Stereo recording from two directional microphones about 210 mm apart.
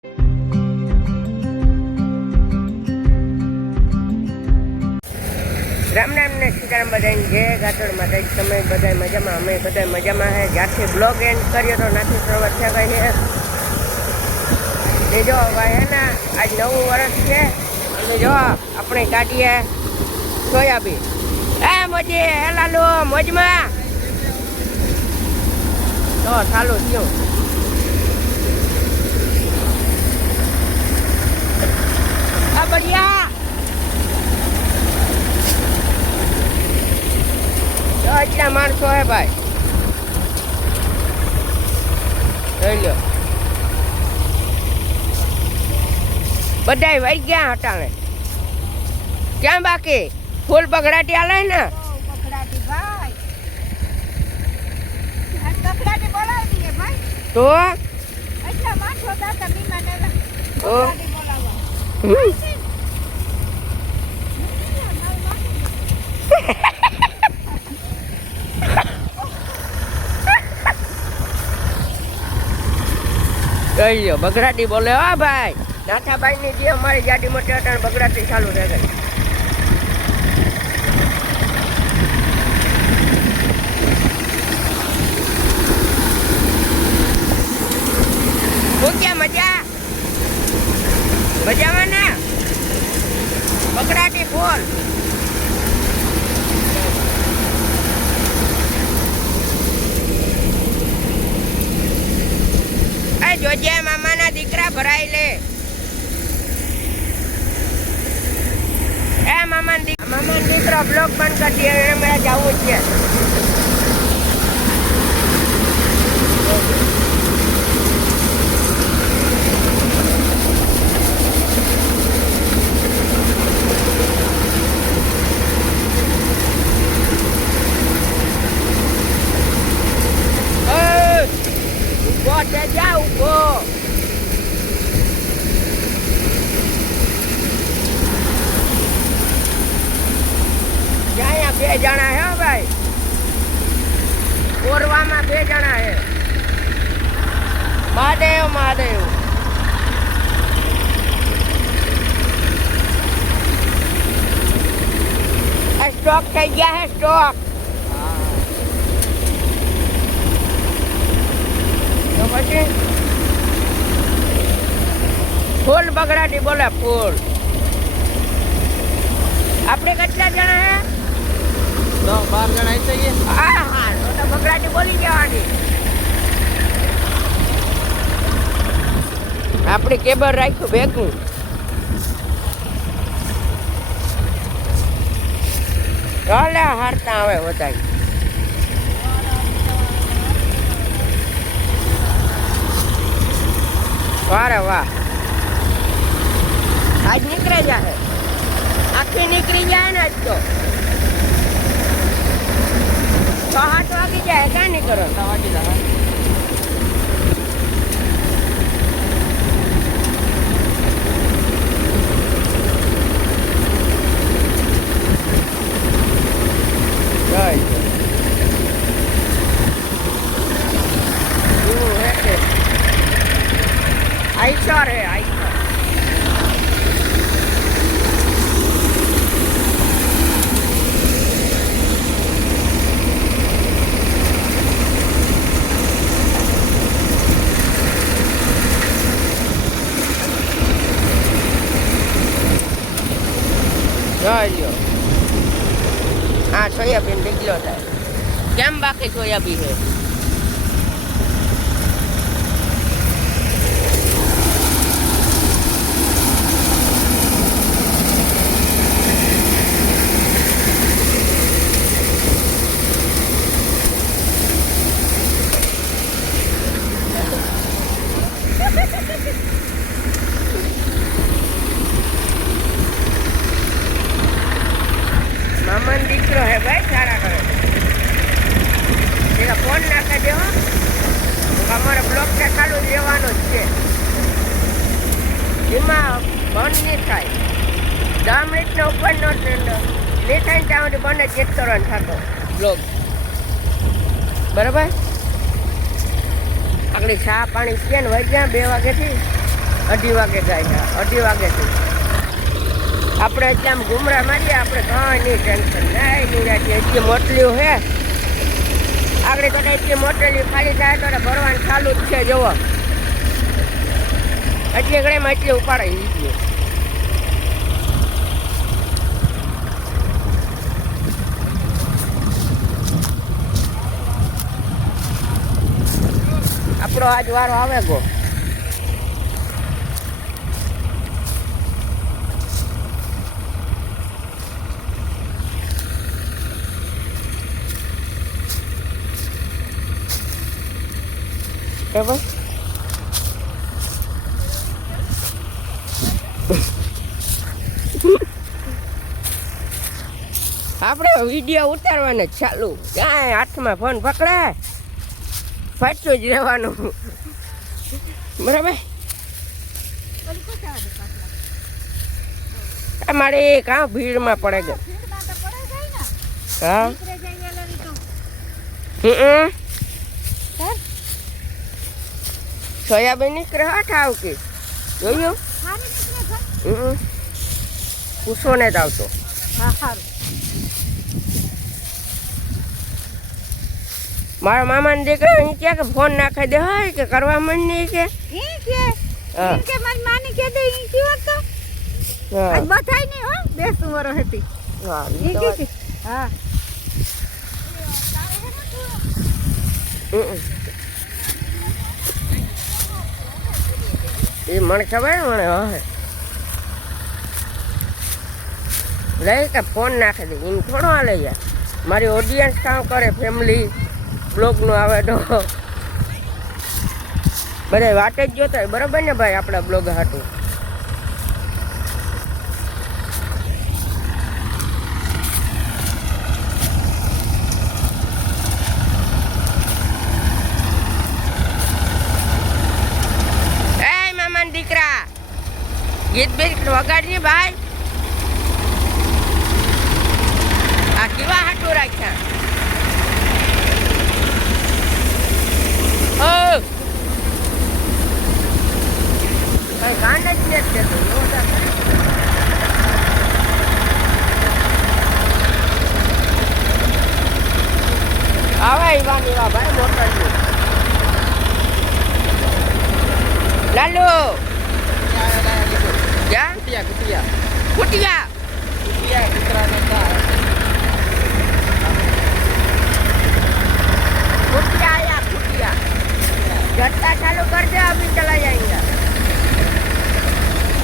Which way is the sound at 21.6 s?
5° right (ahead or behind).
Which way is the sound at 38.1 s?
10° right (ahead or behind).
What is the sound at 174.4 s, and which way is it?
Speech, 15° left (ahead or behind).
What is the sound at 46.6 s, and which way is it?
Speech, 5° right (ahead or behind).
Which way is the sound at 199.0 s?
25° left (ahead or behind).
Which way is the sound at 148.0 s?
Centre (ahead or behind).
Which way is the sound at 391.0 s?
15° left (ahead or behind).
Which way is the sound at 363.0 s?
Centre (ahead or behind).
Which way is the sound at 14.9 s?
20° left (ahead or behind).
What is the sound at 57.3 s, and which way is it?
Speech, centre (ahead or behind).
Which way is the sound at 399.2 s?
10° right (ahead or behind).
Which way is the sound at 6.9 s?
40° right (ahead or behind).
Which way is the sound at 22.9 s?
5° right (ahead or behind).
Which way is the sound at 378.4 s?
10° left (ahead or behind).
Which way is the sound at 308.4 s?
45° right (ahead or behind).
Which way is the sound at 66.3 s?
Centre (ahead or behind).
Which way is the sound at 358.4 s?
30° right (ahead or behind).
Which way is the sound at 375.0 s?
10° left (ahead or behind).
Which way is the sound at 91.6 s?
10° left (ahead or behind).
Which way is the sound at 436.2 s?
Centre (ahead or behind).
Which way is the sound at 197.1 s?
20° left (ahead or behind).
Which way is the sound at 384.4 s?
10° right (ahead or behind).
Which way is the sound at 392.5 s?
10° left (ahead or behind).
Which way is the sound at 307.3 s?
10° right (ahead or behind).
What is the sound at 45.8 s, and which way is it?
Vehicle, 35° left (ahead or behind).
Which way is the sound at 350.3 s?
30° right (ahead or behind).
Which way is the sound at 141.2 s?
5° right (ahead or behind).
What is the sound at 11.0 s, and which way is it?
Speech, 10° left (ahead or behind).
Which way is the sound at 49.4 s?
Centre (ahead or behind).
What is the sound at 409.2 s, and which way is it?
Speech, 15° left (ahead or behind).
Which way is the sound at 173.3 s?
10° right (ahead or behind).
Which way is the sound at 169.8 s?
20° left (ahead or behind).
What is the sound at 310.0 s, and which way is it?
Speech, 10° left (ahead or behind).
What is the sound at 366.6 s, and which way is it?
Speech, centre (ahead or behind).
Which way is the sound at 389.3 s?
Centre (ahead or behind).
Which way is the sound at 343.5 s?
15° left (ahead or behind).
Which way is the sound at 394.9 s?
15° right (ahead or behind).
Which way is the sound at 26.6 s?
5° right (ahead or behind).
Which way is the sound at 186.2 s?
5° right (ahead or behind).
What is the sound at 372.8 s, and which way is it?
Speech, centre (ahead or behind).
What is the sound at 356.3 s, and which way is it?
Speech, 15° left (ahead or behind).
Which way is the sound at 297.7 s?
15° left (ahead or behind).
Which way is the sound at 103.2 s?
Centre (ahead or behind).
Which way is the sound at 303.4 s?
15° left (ahead or behind).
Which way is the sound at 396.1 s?
Centre (ahead or behind).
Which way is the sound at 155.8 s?
10° right (ahead or behind).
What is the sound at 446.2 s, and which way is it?
Speech, 5° left (ahead or behind).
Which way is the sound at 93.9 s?
10° left (ahead or behind).